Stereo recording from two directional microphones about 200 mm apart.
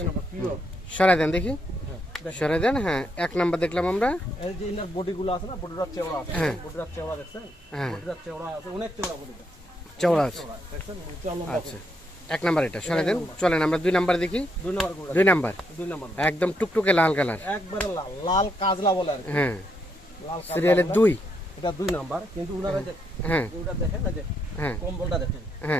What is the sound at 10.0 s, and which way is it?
Speech, centre (ahead or behind).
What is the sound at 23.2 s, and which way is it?
Speech, 10° left (ahead or behind).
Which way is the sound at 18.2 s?
25° left (ahead or behind).